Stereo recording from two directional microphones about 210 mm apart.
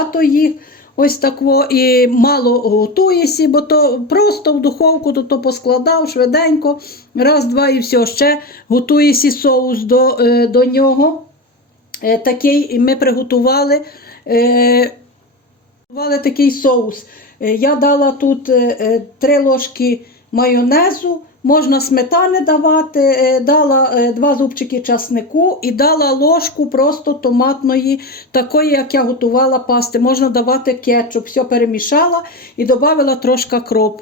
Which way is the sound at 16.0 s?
45° left (ahead or behind).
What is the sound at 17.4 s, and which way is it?
Speech, 45° left (ahead or behind).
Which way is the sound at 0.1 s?
45° left (ahead or behind).